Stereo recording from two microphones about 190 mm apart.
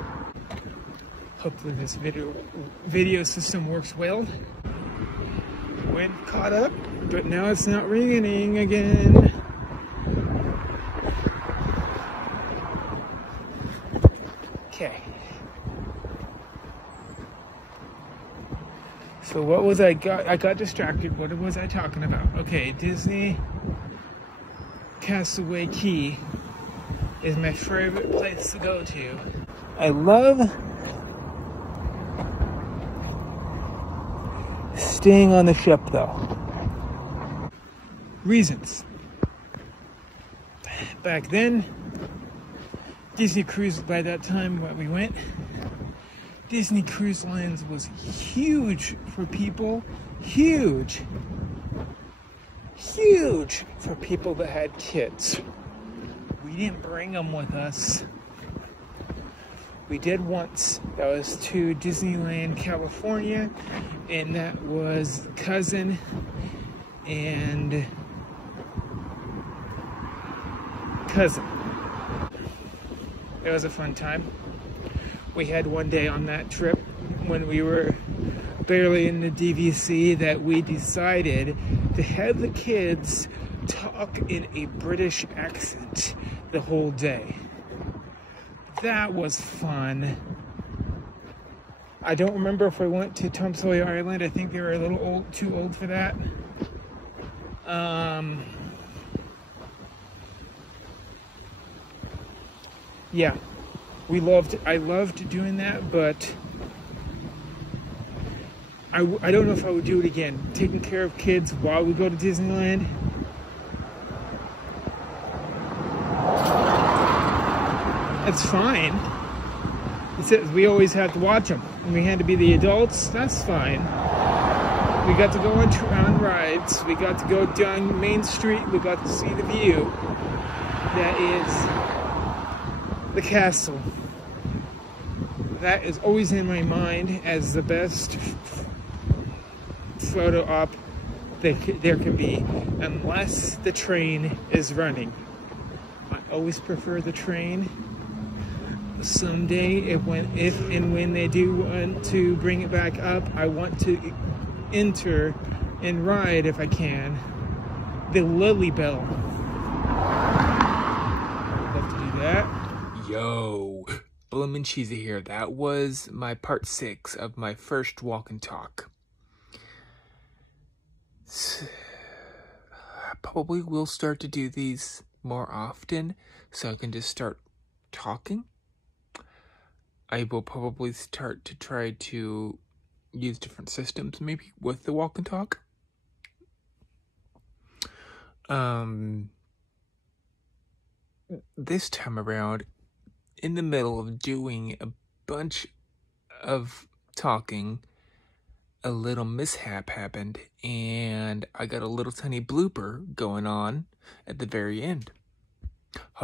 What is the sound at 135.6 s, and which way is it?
Speech, 5° right (ahead or behind).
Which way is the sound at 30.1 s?
5° right (ahead or behind).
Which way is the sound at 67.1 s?
5° right (ahead or behind).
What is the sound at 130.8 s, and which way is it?
Speech, 5° right (ahead or behind).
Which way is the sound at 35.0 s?
5° right (ahead or behind).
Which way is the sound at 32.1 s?
10° left (ahead or behind).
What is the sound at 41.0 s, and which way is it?
Speech, 5° right (ahead or behind).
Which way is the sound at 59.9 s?
5° right (ahead or behind).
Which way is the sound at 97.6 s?
Centre (ahead or behind).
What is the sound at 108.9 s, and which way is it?
Speech, 5° right (ahead or behind).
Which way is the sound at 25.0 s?
5° right (ahead or behind).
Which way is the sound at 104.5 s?
5° right (ahead or behind).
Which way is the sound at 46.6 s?
5° right (ahead or behind).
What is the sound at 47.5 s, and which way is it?
A man's voice, 20° right (ahead or behind).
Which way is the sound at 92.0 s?
5° right (ahead or behind).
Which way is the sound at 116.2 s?
5° right (ahead or behind).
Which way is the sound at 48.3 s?
5° right (ahead or behind).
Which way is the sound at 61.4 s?
5° right (ahead or behind).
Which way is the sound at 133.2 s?
5° right (ahead or behind).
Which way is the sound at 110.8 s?
5° right (ahead or behind).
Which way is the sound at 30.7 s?
10° left (ahead or behind).